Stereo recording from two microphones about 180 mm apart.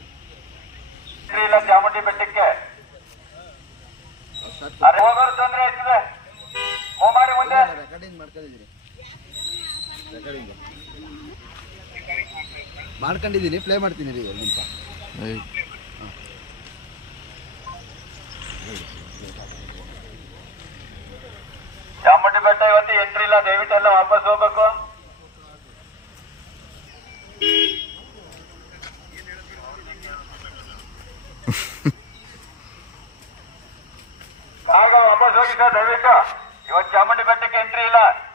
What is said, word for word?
ಇಲ್ಲ ಚಾಮುಂಡಿ ಬೆಟ್ಟಕ್ಕೆ ಹೋಗೋರು ತೊಂದರೆ ಆಯ್ತದೆ. ಮೂವ್ ಮಾಡಿ ಮುಂದೆ. ರೆಕಾರ್ಡಿಂಗ್ ಮಾಡ್ಕೊಂಡಿದ್ದೀನಿ ರೆಕಾರ್ಡಿಂಗ್ ಮಾಡ್ಕೊಂಡಿದ್ದೀನಿ ಪ್ಲೇ ಮಾಡ್ತೀನಿ ರೀ ಒಂದು ನಿಮಿಷ. ಚಾಮುಂಡಿ ಬೆಟ್ಟ ಇವತ್ತು ಎಂಟ್ರಿ ಇಲ್ಲ, ದಯವಿಟ್ಟು ಎಲ್ಲ ವಾಪಸ್ ಹೋಗ್ಬೇಕು. ಕಾಗ ವಾಪಸ್ ಹೋಗಿ ಸರ್ ದಯವಿಟ್ಟು. ಇವತ್ತು ಚಾಮುಂಡಿ ಬೆಟ್ಟಕ್ಕೆ ಎಂಟ್ರಿ ಇಲ್ಲ.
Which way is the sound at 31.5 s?
10° right (ahead or behind).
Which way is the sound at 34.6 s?
35° left (ahead or behind).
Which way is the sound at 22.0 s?
15° right (ahead or behind).